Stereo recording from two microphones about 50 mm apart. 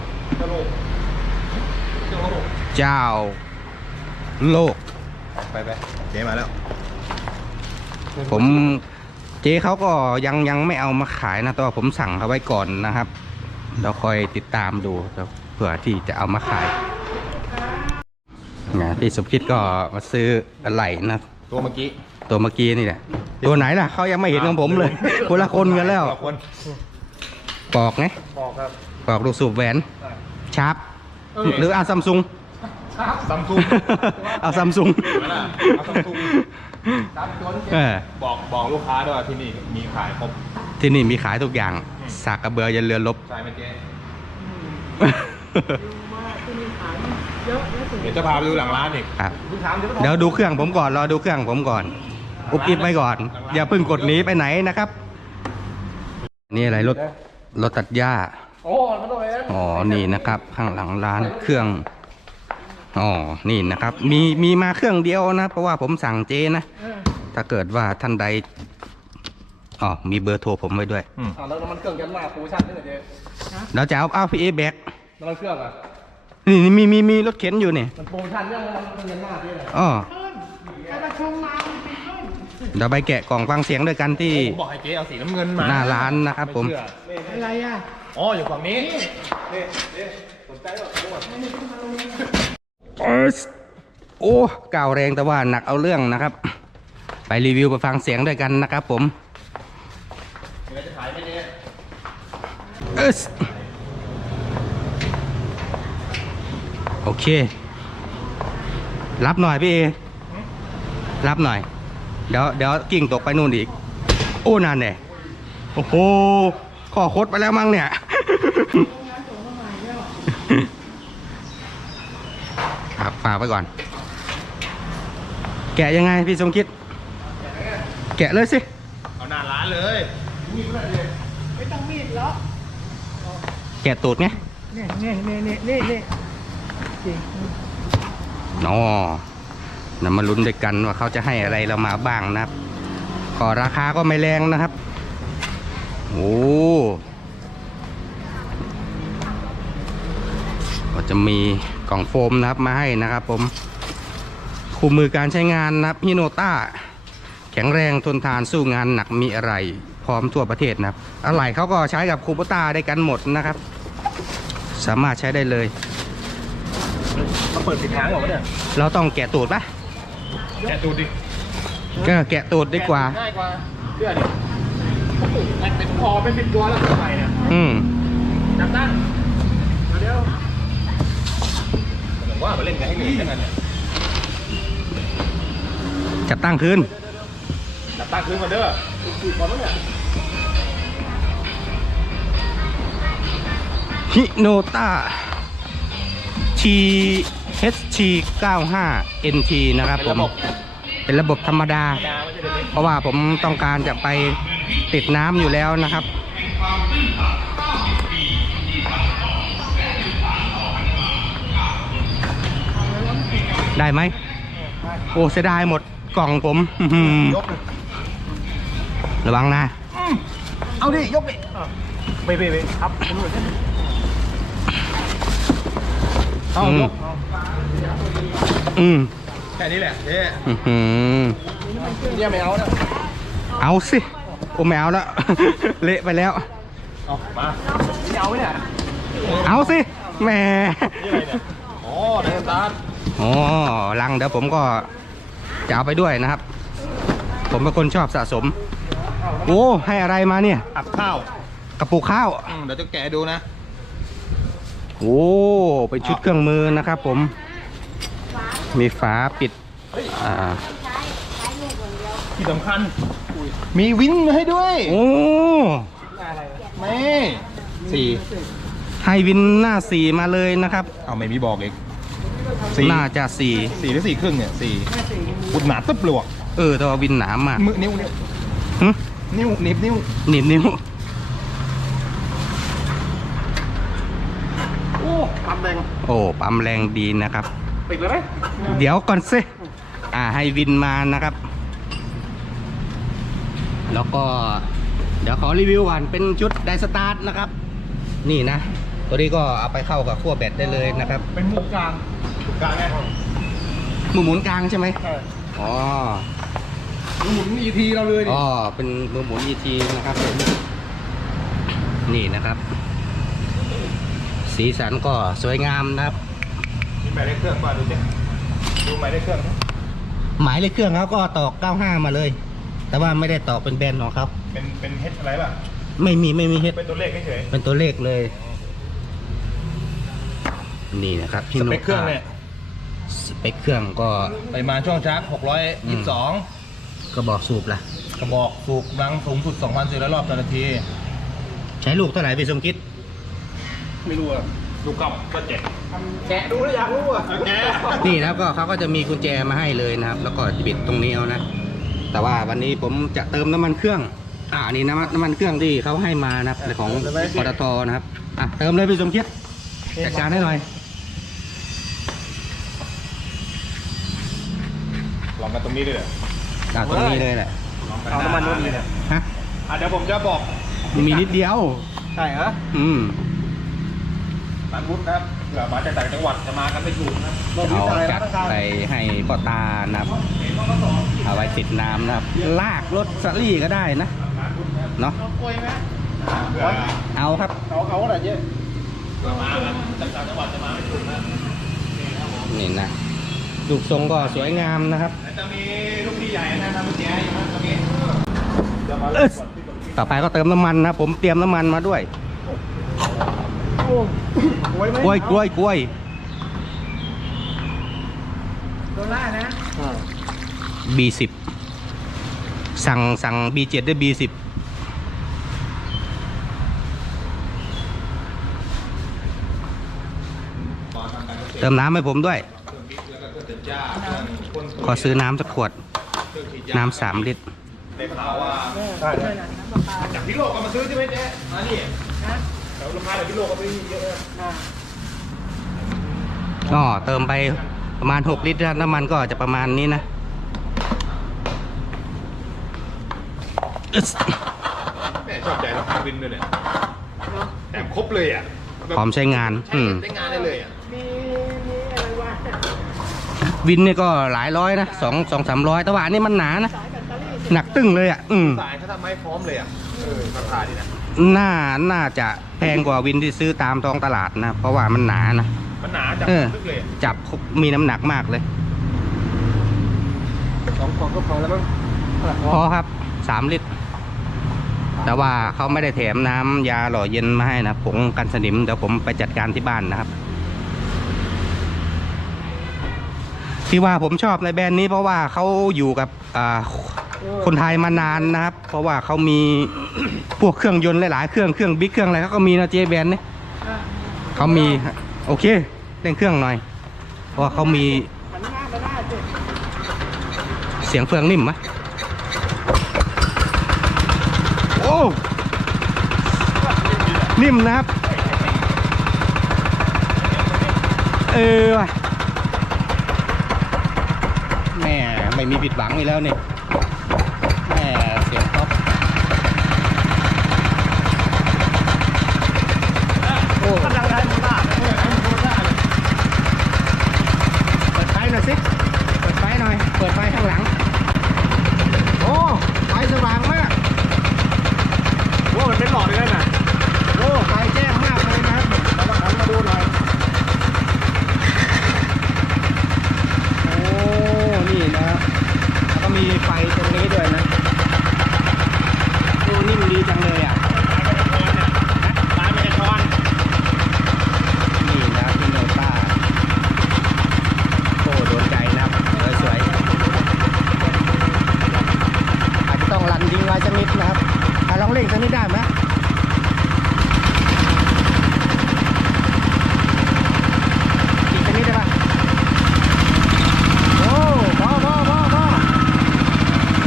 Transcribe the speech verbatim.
เจ้าโลกไปไปเจ๊มาแล้วผมเจ๊เขาก็ยังยังไม่เอามาขายนะแต่ว่าผมสั่งเขาไว้ก่อนนะครับเราคอยติดตามดูเผื่อที่จะเอามาขายนะพี่สมคิดก็มาซื้ออะไรนะตัวเมื่อกี้ตัวเมื่อกี้นี่แหละตัวไหนล่ะเขายังไม่เห็นของผมเลยคนละคนกันแล้วปอกไงปอกครับปอกลูกสูบแหวนชาร์ปหรือเอาซัมซุงซัมซุงเอาซัมซุงเอาซัมซุงบอกบอกลูกค้าด้วยที่นี่มีขายครบที่นี่มีขายทุกอย่างสากกระเบือยันเรือลบใช่ไหมเจ๊เดี๋ยวจะพาไปดูหลังร้านอีกเดี๋ยวดูเครื่องผมก่อนรอดูเครื่องผมก่อนอุบอิบไปก่อนอย่าเพิ่งกดหนีไปไหนนะครับนี่อะไรรถรถตัดหญ้าอ๋อนี่นะครับข้างหลังร้านเครื่องอ๋อนี่นะครับมีมีมาเครื่องเดียวนะเพราะว่าผมสั่งเจนะถ้าเกิดว่าท่านใดอ๋อมีเบอร์โทรผมไว้ด้วยอ๋อแล้วมันเครื่องยันมาโปรโมชั่นนี่เหรอเจเราจะเอาเอาพีเอแบกน้ำมันเครื่องอ่ะนี่มีมีมีรถเข็นอยู่นี่มันโปรโมชั่นยังมันยันมาพี่เลยอ๋อเดี๋ยวไปแกะกล่องฟังเสียงด้วยกันที่บอกให้เจ๊เอาสีน้ำเงินมาหน้าร้านนะครับผมอะไรอ่ะอ๋ออยู่ฝั่งนี้นี่นี่สนใจหรอโอ้ก่าวแรงแต่ว่าหนักเอาเรื่องนะครับไปรีวิวไปฟังเสียงด้วยกันนะครับผมจะขายไม่ได้เอสโอเครับหน่อยพี่เอรับหน่อยเดี๋ยวเดี๋ยวกิ่งตกไปนู่นอีกโอ้นานเนี่ยโอ้โหข้อคดไปแล้วมั้งเนี่ยครับฝากไปก่อนแกะยังไงพี่สมคิดแกะเลยสิเอาหน้าร้านเลยไม่ต้องมีดแล้วแกะตูดไงนี่นี่นี่นี่นี่นี่อ๋อนำมาลุ้นด้วยกันว่าเขาจะให้อะไรเรามาบ้างนะครับก็ราคาก็ไม่แรงนะครับโอ้ก็จะมีกล่องโฟมนะครับมาให้นะครับผมคู่มือการใช้งานนะครับฮิโนต้าแข็งแรงทนทานสู้งานหนักมีอะไรพร้อมทั่วประเทศนะครับอะไรเขาก็ใช้กับคูโบต้าได้กันหมดนะครับสามารถใช้ได้เลยเราเปิดปิดทางหรอเนี่ยเราต้องแกะตูดปะแกะตูดดิก็แกะตูดดีกว่าง่ายกว่าเชื่อดิเป็นคอเป็นเป็นตัวแล้วใส่เนี่ยอืมจับตั้งมาเดี๋ยวผมว่ามาเล่นกันให้เหนื่อยกันเนี่ยจับตั้งคืนจับตั้งคืนมาเด้อคุยก่อนแล้วเนี่ยฮิโนต้า ที เอช ที เก้าห้า เอ็น ที นะครับผมเป็นระบบธรรมดาเพราะว่าผมต้องการจะไปติดน้ำอยู่แล้วนะครับได้ไหมโอ้เสียดายหมดกล่องผมระวังนะเอาดิยกดิไปไปไปครับเอายกอืมแค่นี้แหละเจ๊เนี่ยไม่เอาแล้วเอาสิโอ้ไม่เอาแล้วเละไปแล้วเอามาเอาไหมเนี่ยเอาสิแหมนี่อะไรเนี่ยอ๋อเดินตาอ๋อลังเดี๋ยวผมก็จะเอาไปด้วยนะครับผมเป็นคนชอบสะสมโอ้ให้อะไรมาเนี่ยอัดข้าวกระปุกข้าวเดี๋ยวจะแกะดูนะโอ้เป็นชุดเครื่องมือนะครับผมมีฝาปิดอ่าที่สำคัญมีวินให้ด้วยโอ้ไม่สี่ให้วินหน้าสี่มาเลยนะครับเอาไม่มีบอกเองน่าจะสี่สี่หรือสี่ครึ่งเนี่ยสี่อุดหนาตึ๊บหลวกเออแต่ว่าวินหนามอ่ะมือนิ้วนิ้วนิ้วหนีบนิ้วหนีบนิ้วโอ้ปั๊มแรงโอ้ปั๊มแรงดีนะครับปิดเลยไหมเดี๋ยวก่อนสิ อ่าให้วินมานะครับแล้วก็เดี๋ยวขอรีวิวก่อนเป็นชุดไดสตาร์ทนะครับนี่นะตัวนี้ก็เอาไปเข้ากับขั้วแบตได้เลยนะครับเป็นหมุนกลางกลางแน่ครับหมุนหมุนกลางใช่ไหมใช่อ๋อหมุน อี ที เราเลยอ๋อเป็นหมุนหมุน อี ที นะครับนี่นะครับสีสันก็สวยงามนะครับมีหมายเลขเครื่องมาดูดิดูหมายเลขเครื่องหมายเลขเครื่องเขาก็ตอกเก้าห้ามาเลยแต่ว่าไม่ได้ตอกเป็นแบรนด์ของเขาเป็นเป็นเฮดอะไรป่ะไม่มีไม่มีเฮดเป็นตัวเลขเฉยเป็นตัวเลขเลยนี่นะครับสเปคเครื่องเนี่ยสเปคเครื่องก็ไปมาช่วงชาร์จหกร้อยยี่สิบสองกระบอกสูบล่ะกระบอกสูบดังสูงสุด สองพันสี่ร้อย รอบต่อนาทีใช้ลูกเท่าไหร่พี่สมคิดไม่รู้อะลูกกลับก็เจ็ดแกะดูแล้วอยากรู้อะแกะนี่นะครับก็เขาก็จะมีกุญแจมาให้เลยนะครับแล้วก็บิดตรงนี้เอานะแต่ว่าวันนี้ผมจะเติมน้ำมันเครื่องอ่านี่น้ำมันน้ำมันเครื่องที่เขาให้มานะครับของปตท.นะครับอ่ะเติมเลยพี่สมคิดจัดการให้หน่อยลองกันตรงนี้ด้วยอ่าตรงนี้เลยแหละเอาน้ำมันนู่นนี่เนี่ยฮะอ่ะเดี๋ยวผมจะบอกมีนิดเดียวใช่เหรออืมร้านพุทธนะครับเผื่อมาจากต่างจังหวัดจะมากันไม่ถูกนะเอาจัดไปให้พ่อตานะครับเอาไว้ติดน้ำนะครับลากรถสลี่ก็ได้นะเนาะเอาครับเอาเอาอะไรเยอะมาจากต่างจังหวัดจะมาไม่ถูกนะนี่นะรูปทรงก็สวยงามนะครับจะมีลูกที่ใหญ่นะครับเมื่อกี้ตรงนี้ต่อไปก็เติมน้ำมันนะผมเตรียมน้ำมันมาด้วยกล้วยกล้วยกล้วยโดล่านะ บี สิบ สั่งสั่ง บี เจ็ด ได้ บี สิบ เติมน้ำให้ผมด้วยขอซื้อน้ำสักขวดน้ำสามลิตรได้ข่าวว่าจากพิโลกก็มาซื้อใช่ไหมเจ๊มานี่แต่ราคาจากพิโลกก็ไม่เยอะก็เติมไปประมาณหกลิตรน้ำมันก็จะประมาณนี้นะแม่ชอบใจราคาวินด้วยเนี่ยแถมครบเลยอ่ะพร้อมใช้งานอืมใช้งานได้เลยอ่ะมีมีอะไรวะวินนี่ก็หลายร้อยนะสองสองสามร้อยแต่ว่าอันนี้มันหนานะหนักตึ้งเลยอ่ะอืมสายเขาทำไม้พร้อมเลยอ่ะเออราคาดีนะน่าน่าจะแพงกว่าวินที่ซื้อตามท้องตลาดนะเพราะว่ามันหนานะมันหนาจับลึกเลยจับมีน้ำหนักมากเลยสองกล่องก็พอแล้วมั้งพอครับสามลิตรแต่ว่าเขาไม่ได้แถมน้ำยาหล่อเย็นมาให้นะผงกันสนิมเดี๋ยวผมไปจัดการที่บ้านนะครับที่ว่าผมชอบในแบรนด์นี้เพราะว่าเขาอยู่กับคนไทยมานานนะครับเพราะว่าเขามีพวกเครื่องยนต์หลายๆเครื่องเครื่องบิ๊กเครื่องอะไรเขาก็มีนะเจแบรนด์นี่เขามีโอเคเร่งเครื่องหน่อยเพราะว่าเขามีเสียงเฟืองนิ่มไหมโอ้นิ่มนะครับเออแม่ไม่มีผิดหวังอีกแล้วเนี่ยแม่เสียงท็อปโอ้ดังได้มากเปิดไฟหน่อยสิเปิดไฟหน่อยเปิดไฟข้างหลังโอ้ไฟสว่างมากโอ้มันเป็นหลอดเลยนะโอ้ไฟแจ้งมากเลยนะครับเรามาหันมาดูหน่อยนี่นะครับแล้วก็มีไฟตรงนี้ด้วยนะดูนิ่มดีจังเลยอ่ะร้านไม่ได้ทอนนี่นะพี่โนต้าโอ้โดนใจนะครับสวยๆอาจจะต้องรันทิ้งไว้สักนิดนะครับอ่ะลองเร่งสักนิดได้ไหมอีกสักนิดได้ปะ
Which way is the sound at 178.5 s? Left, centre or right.
Right.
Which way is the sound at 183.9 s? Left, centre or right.
Right.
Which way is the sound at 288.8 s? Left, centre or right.
Centre.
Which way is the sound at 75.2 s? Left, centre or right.
Centre.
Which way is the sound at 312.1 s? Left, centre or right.
Right.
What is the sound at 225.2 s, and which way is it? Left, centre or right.
Vehicle, centre.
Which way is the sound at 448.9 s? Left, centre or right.
Centre.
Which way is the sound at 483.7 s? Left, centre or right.
Centre.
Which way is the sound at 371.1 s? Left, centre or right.
Right.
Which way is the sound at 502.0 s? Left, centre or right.
Right.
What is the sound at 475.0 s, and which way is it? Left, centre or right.
Speech, centre.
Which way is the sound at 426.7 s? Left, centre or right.
Centre.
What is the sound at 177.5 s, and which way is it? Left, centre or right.
Speech, centre.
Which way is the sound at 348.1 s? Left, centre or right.
Centre.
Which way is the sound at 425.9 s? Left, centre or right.
Right.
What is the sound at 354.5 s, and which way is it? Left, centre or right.
Speech, right.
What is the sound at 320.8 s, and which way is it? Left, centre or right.
Speech, right.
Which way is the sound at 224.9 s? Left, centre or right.
Right.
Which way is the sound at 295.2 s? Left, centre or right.
Right.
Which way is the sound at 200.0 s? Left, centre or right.
Right.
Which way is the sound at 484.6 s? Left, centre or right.
Centre.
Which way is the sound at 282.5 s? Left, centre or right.
Centre.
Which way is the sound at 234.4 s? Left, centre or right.
Centre.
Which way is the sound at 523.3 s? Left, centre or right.
Centre.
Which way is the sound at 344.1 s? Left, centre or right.
Right.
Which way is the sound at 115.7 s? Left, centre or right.
Centre.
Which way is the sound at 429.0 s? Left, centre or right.
Centre.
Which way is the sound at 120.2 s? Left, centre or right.
Centre.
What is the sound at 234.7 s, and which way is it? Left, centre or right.
Speech, centre.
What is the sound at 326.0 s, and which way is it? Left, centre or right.
A man's voice, right.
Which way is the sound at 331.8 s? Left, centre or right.
Centre.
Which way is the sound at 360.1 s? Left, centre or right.
Right.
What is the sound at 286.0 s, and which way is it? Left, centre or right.
Speech, centre.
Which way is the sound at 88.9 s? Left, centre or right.
Centre.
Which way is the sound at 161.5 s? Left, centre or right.
Centre.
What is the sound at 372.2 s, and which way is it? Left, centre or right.
Speech, right.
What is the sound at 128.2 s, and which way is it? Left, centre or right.
Speech, centre.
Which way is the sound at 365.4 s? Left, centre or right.
Centre.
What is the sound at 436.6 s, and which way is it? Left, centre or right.
Speech, centre.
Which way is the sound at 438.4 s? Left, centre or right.
Centre.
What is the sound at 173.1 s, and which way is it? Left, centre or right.
Speech, right.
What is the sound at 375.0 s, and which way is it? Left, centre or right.
Speech, centre.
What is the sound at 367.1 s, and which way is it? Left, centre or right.
A man's voice, right.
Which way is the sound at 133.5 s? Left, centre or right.
Centre.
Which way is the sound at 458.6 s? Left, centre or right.
Right.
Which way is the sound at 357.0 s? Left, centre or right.
Centre.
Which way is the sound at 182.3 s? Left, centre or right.
Right.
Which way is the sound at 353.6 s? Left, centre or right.
Right.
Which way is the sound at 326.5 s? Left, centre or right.
Right.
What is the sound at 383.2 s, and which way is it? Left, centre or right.
Speech, right.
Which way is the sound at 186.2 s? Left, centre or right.
Centre.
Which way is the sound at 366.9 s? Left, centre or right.
Right.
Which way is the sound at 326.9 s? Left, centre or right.
Centre.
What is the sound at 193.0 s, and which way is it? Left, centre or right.
Vehicle, right.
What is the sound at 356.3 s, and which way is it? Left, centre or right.
Speech, right.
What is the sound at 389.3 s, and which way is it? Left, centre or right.
Speech, centre.